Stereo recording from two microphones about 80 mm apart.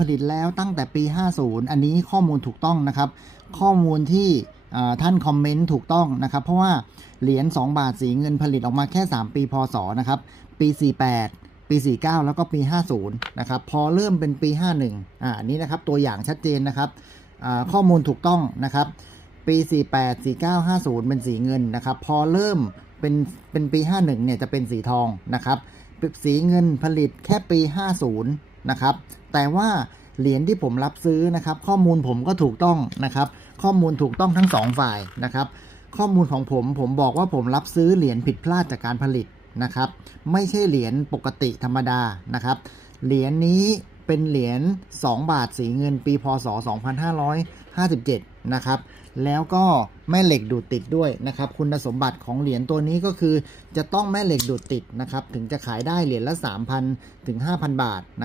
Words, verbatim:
ผลิตแล้วตั้งแต่ปีห้าสิบอันนี้ข้อมูลถูกต้องนะครับข้อมูลที่ท่านคอมเมนต์ถูกต้องนะครับเพราะว่าเหรียญสองบาทสีเงินผลิตออกมาแค่สามปีพศนะครับปีสี่สิบแปดปีสี่สิบเก้าแล้วก็ปีห้าสิบนะครับพอเริ่มเป็นปีห้าสิบเอ็ดอ่าอันนี้นะครับตัวอย่างชัดเจนนะครับอ่าข้อมูลถูกต้องนะครับปีสี่สิบแปด สี่สิบเก้า ห้าสิบเป็นสีเงินนะครับพอเริ่มเป็นเป็นปีห้าสิบเอ็ดเนี่ยจะเป็นสีทองนะครับสีเงินผลิตแค่ปีห้าสิบนะครับแต่ว่าเหรียญที่ผมรับซื้อนะครับข้อมูลผมก็ถูกต้องนะครับข้อมูลถูกต้องทั้งสองฝ่ายนะครับข้อมูลของผมผมบอกว่าผมรับซื้อเหรียญผิดพลาดจากการผลิตนะครับไม่ใช่เหรียญปกติธรรมดานะครับเหรียญนี้เป็นเหรียญสองบาทสีเงินปีพศสองพันห้าร้อยห้าสิบเจ็ดนะครับแล้วก็แม่เหล็กดูดติดด้วยนะครับคุณสมบัติของเหรียญตัวนี้ก็คือจะต้องแม่เหล็กดูดติดนะครับถึงจะขายได้เหรียญละ สามพัน ถึง ห้าพัน บาท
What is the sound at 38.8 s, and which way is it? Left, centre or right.
Speech, right.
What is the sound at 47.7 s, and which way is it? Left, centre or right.
Speech, right.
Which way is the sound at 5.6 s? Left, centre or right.
Right.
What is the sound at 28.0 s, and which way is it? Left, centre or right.
Speech, right.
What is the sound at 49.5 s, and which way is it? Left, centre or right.
Speech, right.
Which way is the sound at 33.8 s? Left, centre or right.
Right.